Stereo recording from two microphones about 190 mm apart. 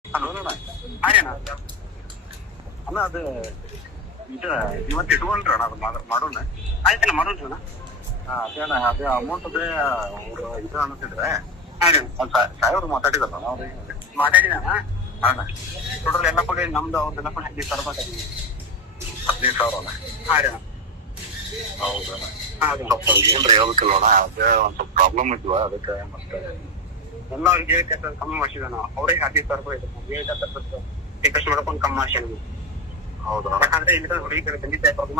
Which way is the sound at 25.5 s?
30° right (ahead or behind).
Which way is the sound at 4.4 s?
5° right (ahead or behind).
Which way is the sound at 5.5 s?
10° left (ahead or behind).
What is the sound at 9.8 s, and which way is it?
A man's voice, 10° left (ahead or behind).